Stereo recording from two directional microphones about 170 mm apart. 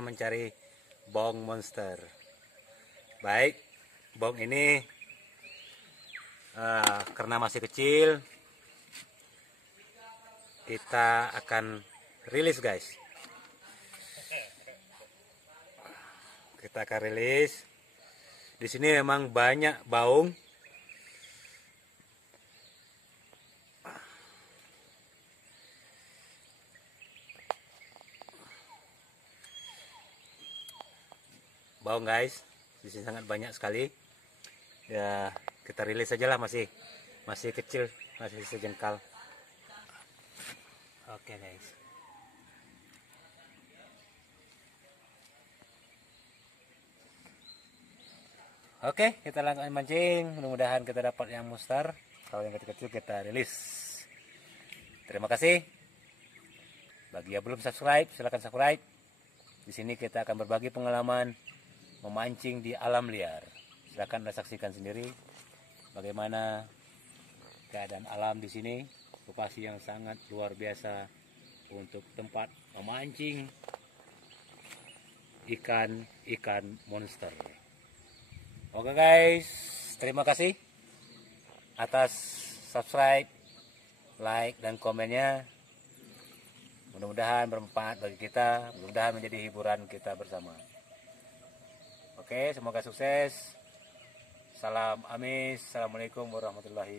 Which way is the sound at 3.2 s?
Centre (ahead or behind).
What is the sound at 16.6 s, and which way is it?
Speech, centre (ahead or behind).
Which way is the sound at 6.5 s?
15° right (ahead or behind).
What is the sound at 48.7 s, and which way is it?
Speech, centre (ahead or behind).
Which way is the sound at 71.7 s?
55° right (ahead or behind).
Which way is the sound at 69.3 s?
90° right.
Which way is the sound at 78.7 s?
90° right.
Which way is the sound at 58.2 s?
10° right (ahead or behind).